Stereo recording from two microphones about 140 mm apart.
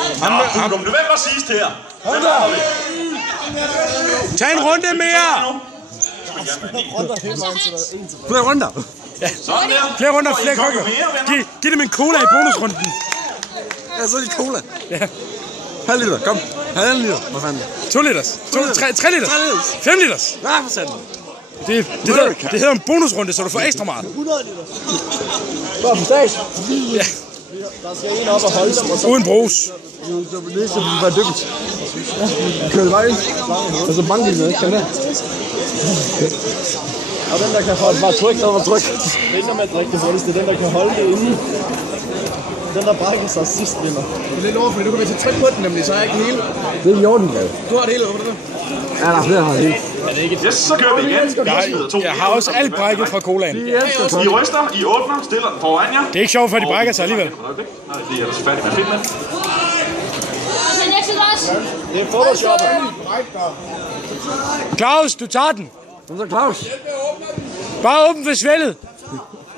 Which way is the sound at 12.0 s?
40° left (ahead or behind).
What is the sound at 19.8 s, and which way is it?
A man's voice, 5° left (ahead or behind).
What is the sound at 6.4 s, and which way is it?
Speech, 20° right (ahead or behind).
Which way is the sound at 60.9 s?
45° left (ahead or behind).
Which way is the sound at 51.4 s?
10° right (ahead or behind).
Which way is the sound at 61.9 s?
45° right (ahead or behind).